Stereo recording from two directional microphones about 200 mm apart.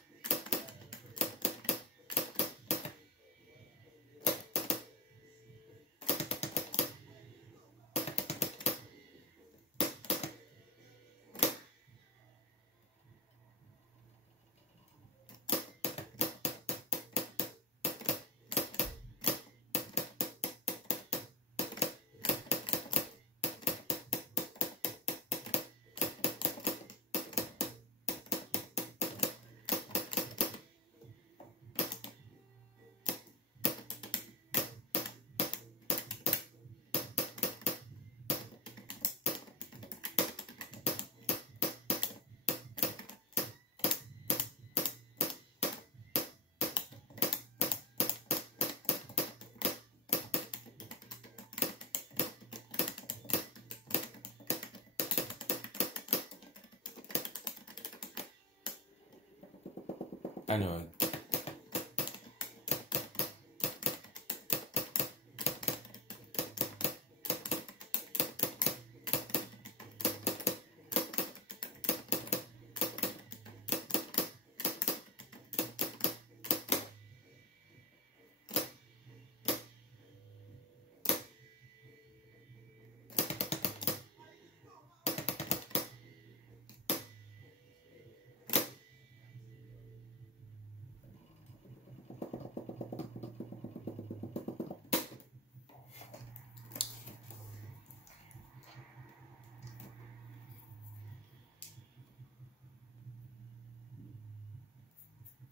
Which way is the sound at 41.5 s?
30° left (ahead or behind).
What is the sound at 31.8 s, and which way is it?
Typewriter, 35° left (ahead or behind).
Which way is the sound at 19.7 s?
35° left (ahead or behind).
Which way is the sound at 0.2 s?
30° left (ahead or behind).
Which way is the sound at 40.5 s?
25° left (ahead or behind).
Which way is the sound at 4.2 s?
35° left (ahead or behind).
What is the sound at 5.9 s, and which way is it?
Typing, 30° left (ahead or behind).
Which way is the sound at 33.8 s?
25° left (ahead or behind).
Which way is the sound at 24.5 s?
35° left (ahead or behind).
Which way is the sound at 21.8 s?
35° left (ahead or behind).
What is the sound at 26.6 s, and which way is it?
Music, 35° left (ahead or behind).